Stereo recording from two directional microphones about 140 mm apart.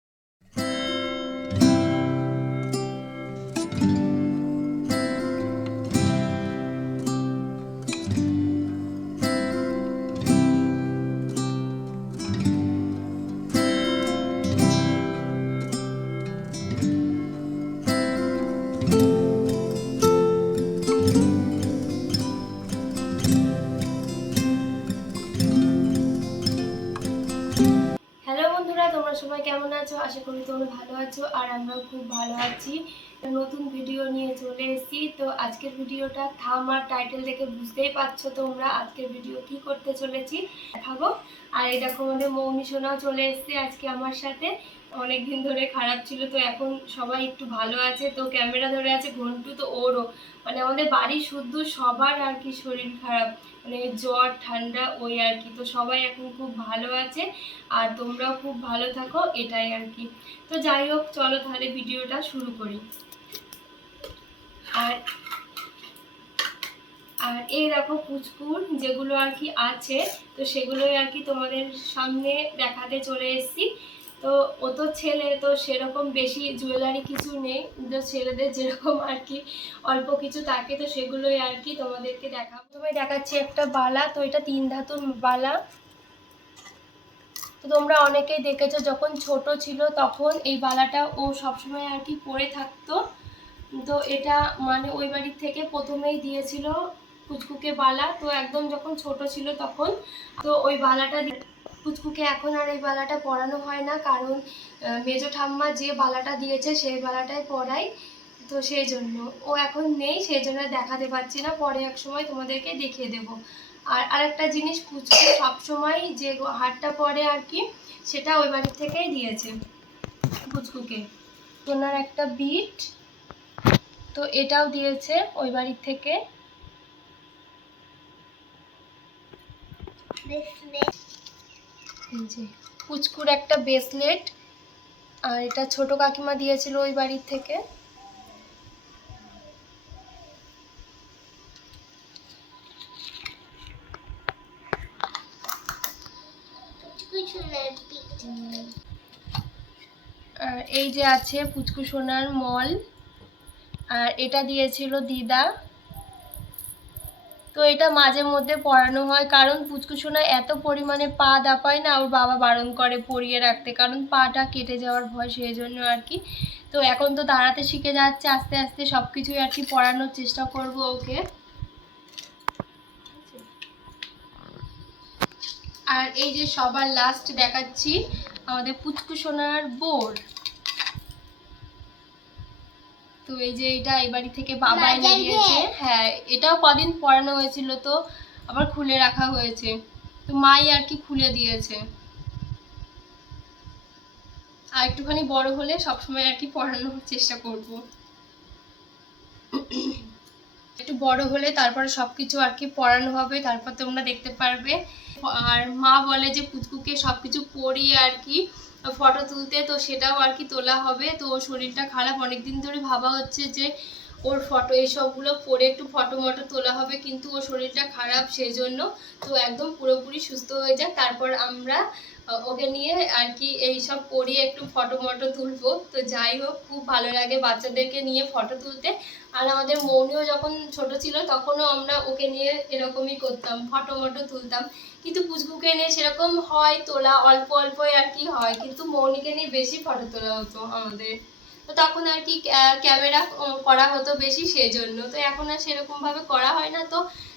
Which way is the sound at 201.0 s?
5° right (ahead or behind).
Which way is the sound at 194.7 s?
5° right (ahead or behind).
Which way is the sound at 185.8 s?
5° right (ahead or behind).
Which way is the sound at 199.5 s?
10° right (ahead or behind).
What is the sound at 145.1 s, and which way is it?
Typing, centre (ahead or behind).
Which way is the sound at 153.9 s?
Centre (ahead or behind).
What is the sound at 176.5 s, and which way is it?
A woman's voice, 5° right (ahead or behind).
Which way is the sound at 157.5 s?
5° right (ahead or behind).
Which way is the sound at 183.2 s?
5° right (ahead or behind).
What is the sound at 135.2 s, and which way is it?
Speech, 15° left (ahead or behind).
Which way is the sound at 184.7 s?
45° right (ahead or behind).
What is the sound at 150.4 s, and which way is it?
A woman's voice, 10° right (ahead or behind).